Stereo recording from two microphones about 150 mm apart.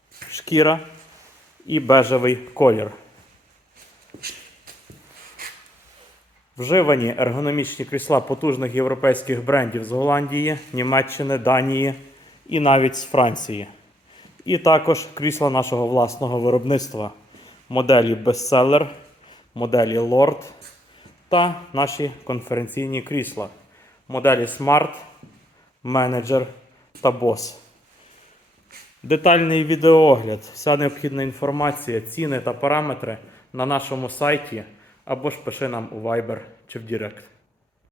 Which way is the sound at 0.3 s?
20° left (ahead or behind).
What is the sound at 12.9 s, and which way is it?
A man's voice, 25° left (ahead or behind).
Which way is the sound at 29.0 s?
45° left (ahead or behind).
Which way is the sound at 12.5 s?
40° left (ahead or behind).